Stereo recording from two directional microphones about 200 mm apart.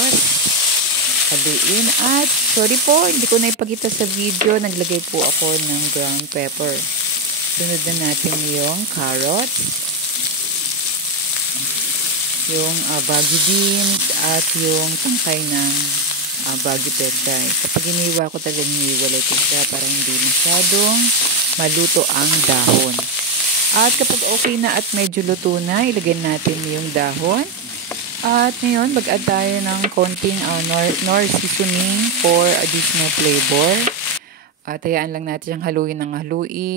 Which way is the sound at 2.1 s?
40° right (ahead or behind).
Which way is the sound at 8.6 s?
40° right (ahead or behind).